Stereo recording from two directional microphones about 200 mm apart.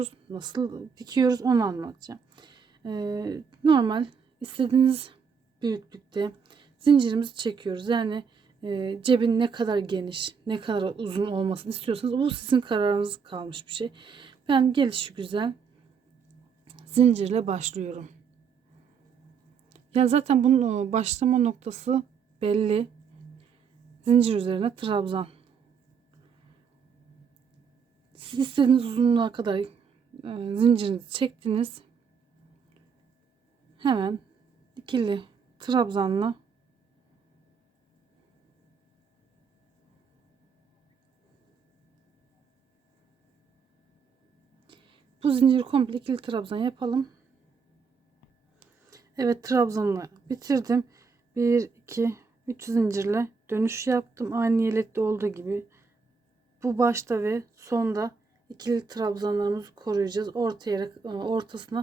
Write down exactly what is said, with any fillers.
nasıl dikiyoruz onu anlatacağım. Ee, normal istediğiniz büyüklükte zincirimizi çekiyoruz. Yani e, cebin ne kadar geniş, ne kadar uzun olmasını istiyorsanız bu sizin kararınız kalmış bir şey. Ben gelişi güzel zincirle başlıyorum. Ya zaten bunun başlama noktası belli. Zincir üzerine trabzan. Siz istediğiniz uzunluğa kadar e, zincirinizi çektiniz. Hemen ikili trabzanla bu zinciri komple ikili trabzan yapalım. Evet, trabzanla bitirdim. bir iki üç zincirle dönüş yaptım. Aynı yelekte olduğu gibi. Bu başta ve sonda ikili trabzanlarımızı koruyacağız. Orta yere, ortasına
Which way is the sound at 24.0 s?
30° right (ahead or behind).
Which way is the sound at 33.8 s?
25° right (ahead or behind).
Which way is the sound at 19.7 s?
30° right (ahead or behind).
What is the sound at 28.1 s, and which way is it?
A woman's voice, 25° right (ahead or behind).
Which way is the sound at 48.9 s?
15° right (ahead or behind).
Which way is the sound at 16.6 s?
25° right (ahead or behind).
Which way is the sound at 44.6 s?
25° right (ahead or behind).